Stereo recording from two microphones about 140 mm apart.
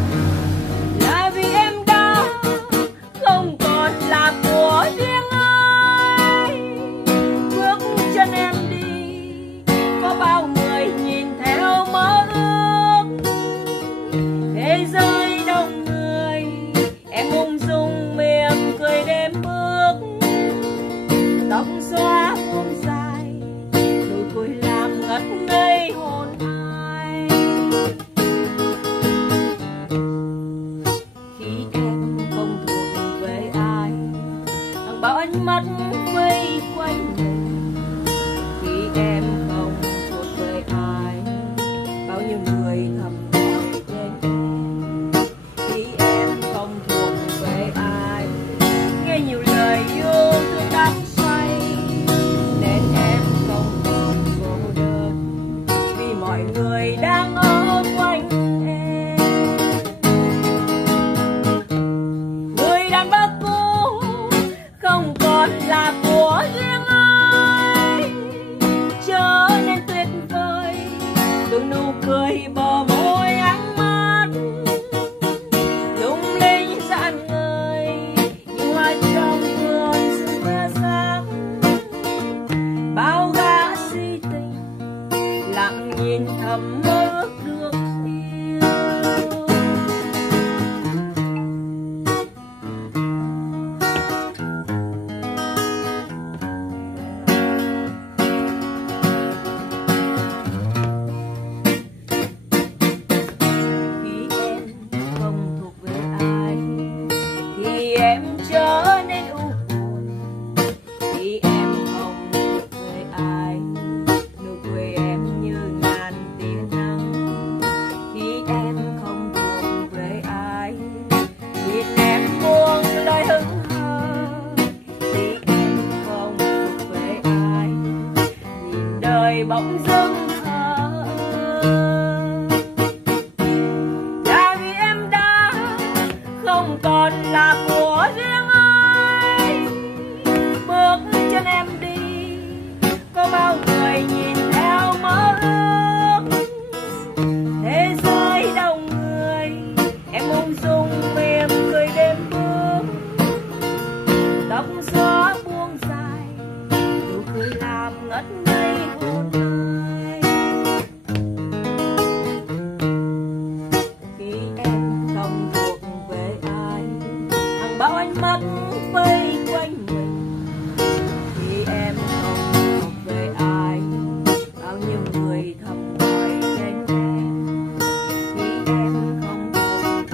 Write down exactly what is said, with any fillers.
Là vì em đã không còn là của riêng ai. Bước chân em đi có bao người nhìn theo mơ ước. Thế giới đông người em ung dung miệng cười đêm bước. Tóc xóa buông dài nụ cười làm ngất ngây hồn ai. Khi em không thuộc về ai, thằng bao ánh mắt vây quanh mình. Khi em không thuộc về ai, bao nhiêu người thầm gọi tên em. Khi em không thuộc về ai, nghe nhiều lời yêu thương đắm say, nên em không còn cô đơn vì mọi người đang ở quanh em. Người đàn bà cũ không còn là của riêng ai, trở nên tuyệt vời từ nụ cười bờ môi ánh mắt lung linh rạng ngời như hoa trong vườn sự khoe sắc. Bao gã si tình lặng nhìn thầm mơ ước được yêu. Khi em không thuộc về ai thì em trở nên u buồn. Khi em không thuộc về ai, nụ cười em như ngàn tia nắng. Khi em không thuộc về ai, nhìn em buông lời hững hờ. Khi em không thuộc về ai, nhìn đời bỗng dưng thở. Là vì em đã không còn là của riêng ai. Bước chân em đi có bao người nhìn theo mơ ước. Thế giới đông người em ung dung mỉm cười đêm bước. Tóc xóa buông dài nụ cười làm ngất ngây hồn ai. Khi em không thuộc về ai, hàng bao ánh mắt vây quanh mình. Khi em không thuộc về ai, bao nhiêu người thầm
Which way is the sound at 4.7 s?
10° right (ahead or behind).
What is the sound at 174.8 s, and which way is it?
Music, 30° left (ahead or behind).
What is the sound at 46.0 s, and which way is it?
Music, 30° left (ahead or behind).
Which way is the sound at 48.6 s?
35° left (ahead or behind).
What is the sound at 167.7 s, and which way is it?
Music, 15° right (ahead or behind).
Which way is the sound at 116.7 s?
35° left (ahead or behind).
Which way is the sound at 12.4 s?
5° right (ahead or behind).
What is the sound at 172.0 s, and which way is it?
Music, 30° left (ahead or behind).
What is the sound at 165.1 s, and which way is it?
Music, 25° left (ahead or behind).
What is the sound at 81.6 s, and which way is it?
Music, 25° left (ahead or behind).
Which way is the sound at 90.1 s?
25° left (ahead or behind).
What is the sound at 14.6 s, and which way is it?
Music, 10° right (ahead or behind).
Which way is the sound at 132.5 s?
35° left (ahead or behind).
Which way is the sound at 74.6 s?
40° left (ahead or behind).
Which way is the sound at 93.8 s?
25° left (ahead or behind).